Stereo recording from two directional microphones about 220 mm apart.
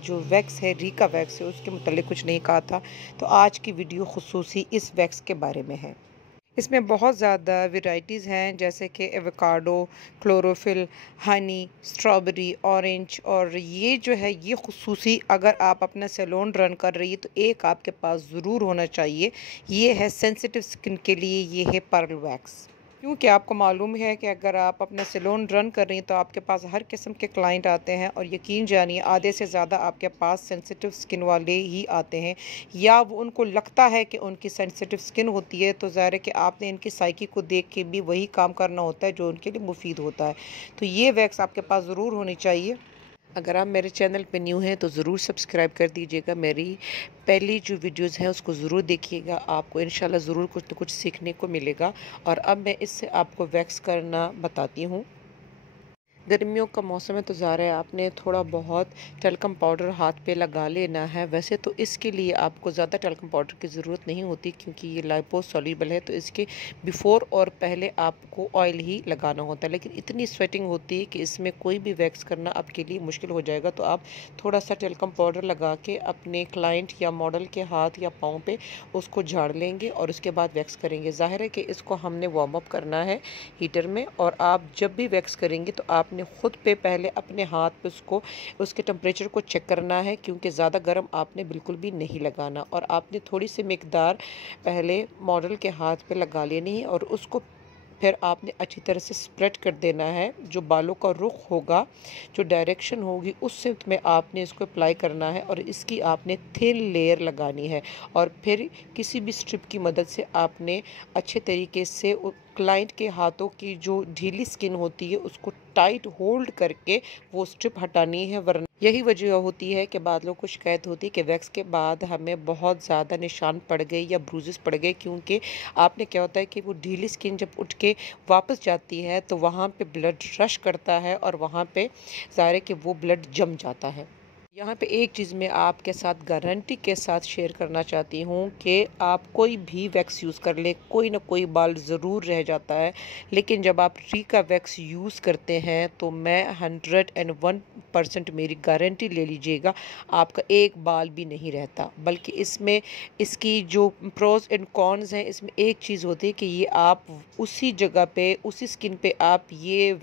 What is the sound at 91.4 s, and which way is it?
Speech, 30° left (ahead or behind).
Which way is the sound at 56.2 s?
40° left (ahead or behind).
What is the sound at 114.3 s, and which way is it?
Speech, 30° left (ahead or behind).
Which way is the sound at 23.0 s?
45° left (ahead or behind).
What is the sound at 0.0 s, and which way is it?
A man's voice, 30° left (ahead or behind).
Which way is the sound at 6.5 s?
45° left (ahead or behind).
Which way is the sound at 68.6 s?
40° left (ahead or behind).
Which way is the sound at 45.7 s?
40° left (ahead or behind).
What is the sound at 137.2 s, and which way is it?
Speech, 35° left (ahead or behind).